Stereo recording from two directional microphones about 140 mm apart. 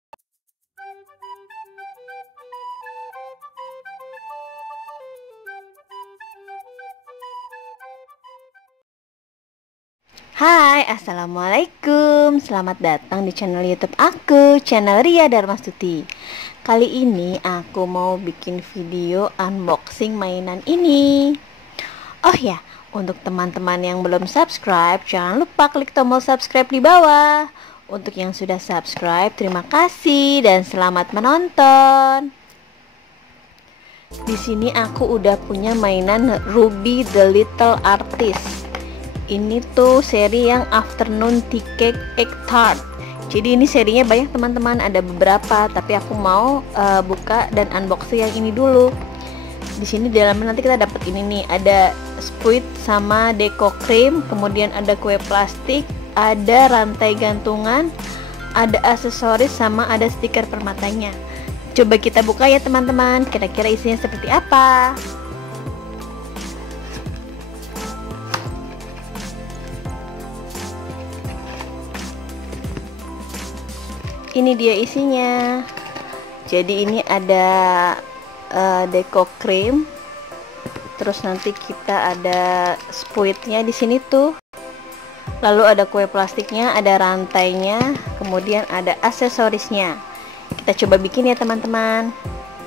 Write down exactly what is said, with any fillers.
Hai, assalamualaikum. Selamat datang di channel YouTube aku, channel Ria Darmastuti. Kali ini aku mau bikin video unboxing mainan ini. Oh ya, untuk teman-teman yang belum subscribe, jangan lupa klik tombol subscribe di bawah. Untuk yang sudah subscribe, terima kasih dan selamat menonton. Di sini aku udah punya mainan Ruby the Little Artist. Ini tuh seri yang Afternoon Tea Cake Egg Tart. Jadi ini serinya banyak teman-teman, ada beberapa, tapi aku mau uh, buka dan unboxing yang ini dulu. Di sini di dalamnya nanti kita dapat ini nih, ada squid sama deco cream, kemudian ada kue plastik, ada rantai gantungan, ada aksesoris sama ada stiker permatanya. Coba kita buka ya teman-teman, kira-kira isinya seperti apa. Ini dia isinya. Jadi ini ada uh, deco cream, terus nanti kita ada squidnya di sini tuh, lalu ada kue plastiknya, ada rantainya, kemudian ada aksesorisnya. Kita coba bikin ya teman-teman.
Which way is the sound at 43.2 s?
55° left (ahead or behind).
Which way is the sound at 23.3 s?
30° left (ahead or behind).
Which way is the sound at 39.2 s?
30° left (ahead or behind).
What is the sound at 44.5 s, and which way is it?
Speech, 35° left (ahead or behind).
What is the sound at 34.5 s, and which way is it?
Speech, 35° left (ahead or behind).